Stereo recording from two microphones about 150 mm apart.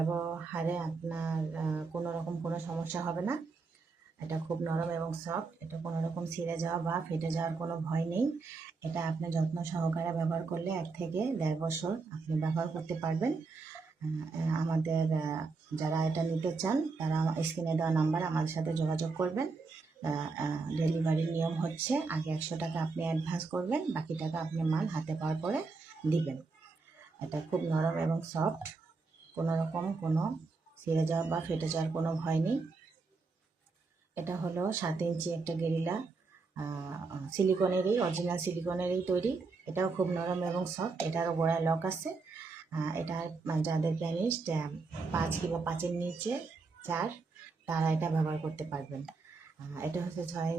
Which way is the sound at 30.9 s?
15° right (ahead or behind).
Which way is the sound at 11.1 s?
15° right (ahead or behind).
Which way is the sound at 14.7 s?
20° right (ahead or behind).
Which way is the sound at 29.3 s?
15° right (ahead or behind).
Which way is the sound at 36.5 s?
20° right (ahead or behind).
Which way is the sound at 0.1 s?
10° right (ahead or behind).